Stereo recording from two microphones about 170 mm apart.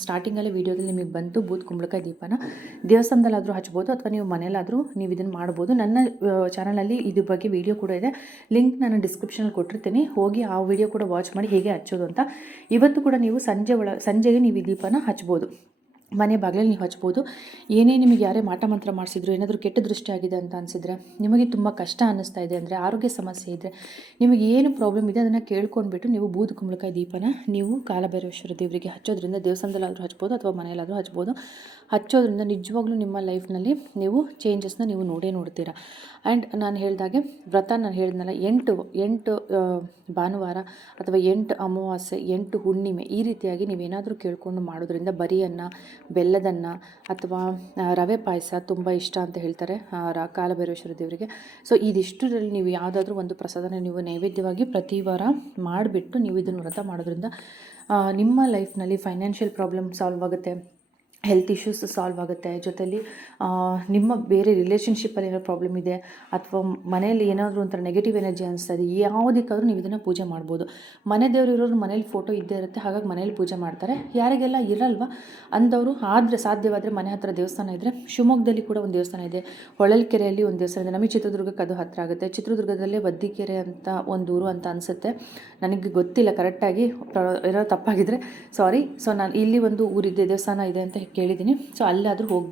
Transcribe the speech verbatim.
ಸ್ಟಾರ್ಟಿಂಗಲ್ಲೇ ವಿಡಿಯೋದಲ್ಲಿ ನಿಮಗೆ ಬಂತು ಬೂದ್ ಕುಂಬಳಕಾಯಿ ದೀಪನ ದೇವಸ್ಥಾನದಲ್ಲಾದರೂ ಹಚ್ಬೋದು ಅಥವಾ ನೀವು ಮನೇಲಾದರೂ ನೀವು ಇದನ್ನು ಮಾಡ್ಬೋದು. ನನ್ನ ಚಾನಲಲ್ಲಿ ಇದ್ರ ಬಗ್ಗೆ ವಿಡಿಯೋ ಕೂಡ ಇದೆ, ಲಿಂಕ್ ನಾನು ಡಿಸ್ಕ್ರಿಪ್ಷನಲ್ಲಿ ಕೊಟ್ಟಿರ್ತೀನಿ, ಹೋಗಿ ಆ ವಿಡಿಯೋ ಕೂಡ ವಾಚ್ ಮಾಡಿ ಹೇಗೆ ಹಚ್ಚೋದು ಅಂತ. ಇವತ್ತು ಕೂಡ ನೀವು ಸಂಜೆ ಒಳ ಸಂಜೆಗೆ ನೀವು ಈ ದೀಪನ ಹಚ್ಬೋದು, ಮನೆ ಬಾಗಿಲಲ್ಲಿ ನೀವು ಹಚ್ಬೋದು. ಏನೇ ನಿಮಗೆ ಯಾರೇ ಮಾಟ ಮಂತ್ರ ಮಾಡಿಸಿದ್ರು, ಏನಾದರೂ ಕೆಟ್ಟ ದೃಷ್ಟಿ ಆಗಿದೆ ಅಂತ ಅನಿಸಿದ್ರೆ, ನಿಮಗೆ ತುಂಬ ಕಷ್ಟ ಅನ್ನಿಸ್ತಾ ಇದೆ ಅಂದರೆ, ಆರೋಗ್ಯ ಸಮಸ್ಯೆ ಇದ್ದರೆ, ನಿಮಗೆ ಏನು ಪ್ರಾಬ್ಲಮ್ ಇದೆ ಅದನ್ನು ಕೇಳ್ಕೊಂಡ್ಬಿಟ್ಟು ನೀವು ಬೂದು ಕುಂಬಳಕಾಯಿ ದೀಪನ ನೀವು ಕಾಲಭೈರವೇಶ್ವರ ದೇವರಿಗೆ ಹಚ್ಚೋದ್ರಿಂದ ದೇವಸ್ಥಾನದಲ್ಲಾದರೂ ಹಚ್ಬೋದು ಅಥವಾ ಮನೆಯಲ್ಲಾದರೂ ಹಚ್ಬೋದು. ಹಚ್ಚೋದ್ರಿಂದ ನಿಜವಾಗ್ಲೂ ನಿಮ್ಮ ಲೈಫ್ನಲ್ಲಿ ನೀವು ಚೇಂಜಸ್ನ ನೀವು ನೋಡೇ ನೋಡ್ತೀರಾ. ಆ್ಯಂಡ್ ನಾನು ಹೇಳಿದಾಗೆ ವ್ರತ ನಾನು ಹೇಳಿದ್ನಲ್ಲ, ಎಂಟು ಎಂಟು ಭಾನುವಾರ ಅಥವಾ ಎಂಟು ಅಮಾವಾಸ್ಯೆ, ಎಂಟು ಹುಣ್ಣಿಮೆ, ಈ ರೀತಿಯಾಗಿ ನೀವೇನಾದರೂ ಕೇಳ್ಕೊಂಡು ಮಾಡೋದ್ರಿಂದ ಬರಿಯನ್ನು, ಬೆಲ್ಲದನ್ನ ಅಥವಾ ರವೆ ಪಾಯಸ ತುಂಬ ಇಷ್ಟ ಅಂತ ಹೇಳ್ತಾರೆ ಕಾಲಭೈರವೇಶ್ವರ ದೇವರಿಗೆ. ಸೊ ಇದಿಷ್ಟರಲ್ಲಿ ನೀವು ಯಾವುದಾದ್ರೂ ಒಂದು ಪ್ರಸಾದನ ನೀವು ನೈವೇದ್ಯವಾಗಿ ಪ್ರತಿ ವಾರ ಮಾಡಿಬಿಟ್ಟು ನೀವು ಇದನ್ನು ವ್ರತ ಮಾಡೋದ್ರಿಂದ ನಿಮ್ಮ ಲೈಫ್ನಲ್ಲಿ ಫೈನಾನ್ಷಿಯಲ್ ಪ್ರಾಬ್ಲಮ್ ಸಾಲ್ವ್ ಆಗುತ್ತೆ, ಹೆಲ್ತ್ ಇಶ್ಯೂಸ್ ಸಾಲ್ವ್ ಆಗುತ್ತೆ, ಜೊತೆಲಿ ನಿಮ್ಮ ಬೇರೆ ರಿಲೇಷನ್ಶಿಪ್ಪಲ್ಲಿ ಏನೋ ಪ್ರಾಬ್ಲಮ್ ಇದೆ ಅಥವಾ ಮನೆಯಲ್ಲಿ ಏನಾದರೂ ಒಂಥರ ನೆಗೆಟಿವ್ ಎನರ್ಜಿ ಅನಿಸ್ತಾ ಇದೆ, ಯಾವುದಕ್ಕಾದ್ರೂ ನೀವು ಇದನ್ನು ಪೂಜೆ ಮಾಡ್ಬೋದು. ಮನೆ ದೇವರು ಇರೋರು ಮನೇಲಿ ಫೋಟೋ ಇದ್ದೇ ಇರುತ್ತೆ, ಹಾಗಾಗಿ ಮನೇಲಿ ಪೂಜೆ ಮಾಡ್ತಾರೆ. ಯಾರಿಗೆಲ್ಲ ಇರಲ್ವ ಅಂದವರು ಆದರೆ ಸಾಧ್ಯವಾದರೆ ಮನೆ ಹತ್ತಿರ ದೇವಸ್ಥಾನ ಇದ್ದರೆ, ಶಿವಮೊಗ್ಗದಲ್ಲಿ ಕೂಡ ಒಂದು ದೇವಸ್ಥಾನ ಇದೆ, ಹೊಳಲ್ಕೆರೆಯಲ್ಲಿ ಒಂದು ದೇವಸ್ಥಾನ ಇದೆ, ನಮಗೆ ಚಿತ್ರದುರ್ಗಕ್ಕೆ ಅದು ಹತ್ತಿರ ಆಗುತ್ತೆ. ಚಿತ್ರದುರ್ಗದಲ್ಲೇ ಬದ್ದಿಕೆರೆ ಅಂತ ಒಂದು ಊರು ಅಂತ ಅನಿಸುತ್ತೆ, ನನಗೆ ಗೊತ್ತಿಲ್ಲ ಕರೆಕ್ಟಾಗಿ, ಏನೋ ತಪ್ಪಾಗಿದ್ದರೆ ಸಾರಿ. ಸೊ ನಾನು ಇಲ್ಲಿ ಒಂದು ಊರಿದೆ ದೇವಸ್ಥಾನ ಇದೆ ಅಂತ ಕೇಳಿದ್ದೀನಿ, ಸೊ ಅಲ್ಲಾದರೂ ಹೋಗಿ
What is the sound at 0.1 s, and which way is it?
A woman's voice, 30° right (ahead or behind).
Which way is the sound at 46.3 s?
20° right (ahead or behind).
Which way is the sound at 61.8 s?
10° left (ahead or behind).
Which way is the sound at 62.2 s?
10° right (ahead or behind).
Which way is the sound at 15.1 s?
10° left (ahead or behind).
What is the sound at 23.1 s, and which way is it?
Speech, 20° right (ahead or behind).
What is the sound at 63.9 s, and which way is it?
A woman's voice, 15° right (ahead or behind).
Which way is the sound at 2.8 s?
10° right (ahead or behind).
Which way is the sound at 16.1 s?
10° right (ahead or behind).